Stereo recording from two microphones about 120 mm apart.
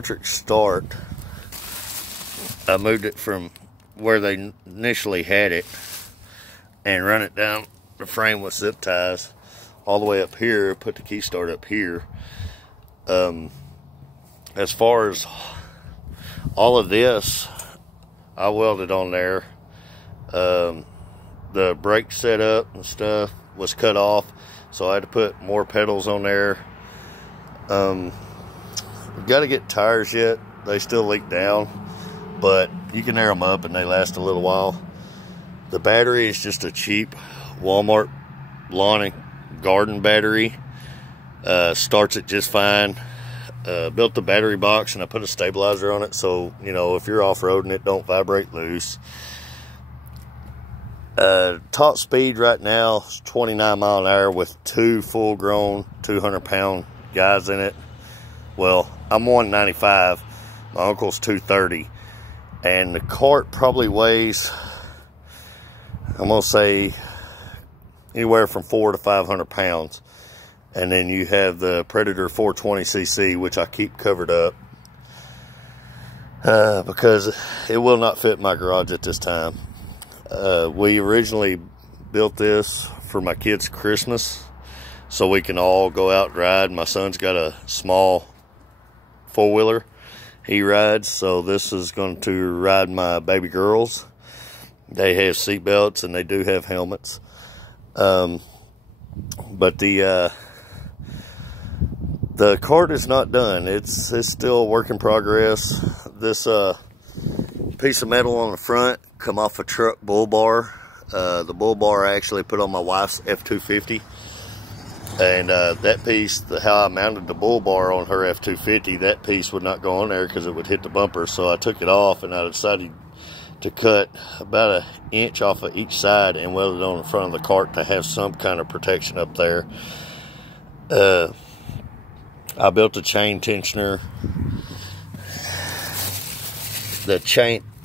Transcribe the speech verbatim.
electric start. I moved it from where they initially had it and run it down the frame with zip ties all the way up here, put the key start up here. Um, as far as all of this, I welded on there. Um, the brake setup and stuff was cut off, so I had to put more pedals on there. Um, got to get tires yet. They still leak down, but you can air them up and they last a little while. The battery is just a cheap Walmart lawn and garden battery. Uh, starts it just fine. Uh, built the battery box and I put a stabilizer on it, so you know if you're off-roading it don't vibrate loose. Uh, top speed right now is twenty-nine mile an hour with two full-grown two hundred pound guys in it. Well, I'm one ninety-five, my uncle's two thirty, and the cart probably weighs, I'm gonna say, anywhere from four to five hundred pounds. And then you have the Predator four twenty C C, which I keep covered up uh, because it will not fit my garage at this time. Uh, we originally built this for my kids' Christmas so we can all go out and ride. My son's got a small four-wheeler he rides, so this is going to ride my baby girls. They have seat belts and they do have helmets. Um, but the uh, the cart is not done. It's it's still a work in progress. This uh, piece of metal on the front come off a truck bull bar. Uh, the bull bar I actually put on my wife's F two fifty, and uh, that piece, the, how I mounted the bull bar on her F two fifty, that piece would not go on there because it would hit the bumper. So I took it off and I decided to cut about an inch off of each side and weld it on the front of the cart to have some kind of protection up there. Uh, I built a chain tensioner. The chain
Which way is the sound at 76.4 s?
25° left (ahead or behind).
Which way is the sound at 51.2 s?
20° left (ahead or behind).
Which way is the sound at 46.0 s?
25° left (ahead or behind).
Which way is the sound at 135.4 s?
25° left (ahead or behind).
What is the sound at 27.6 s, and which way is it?
Speech, 25° left (ahead or behind).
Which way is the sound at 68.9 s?
25° left (ahead or behind).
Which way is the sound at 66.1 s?
25° left (ahead or behind).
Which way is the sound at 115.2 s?
35° left (ahead or behind).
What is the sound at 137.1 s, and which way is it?
Speech, 5° left (ahead or behind).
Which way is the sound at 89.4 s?
15° left (ahead or behind).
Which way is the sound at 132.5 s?
50° left (ahead or behind).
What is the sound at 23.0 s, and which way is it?
Speech, 10° left (ahead or behind).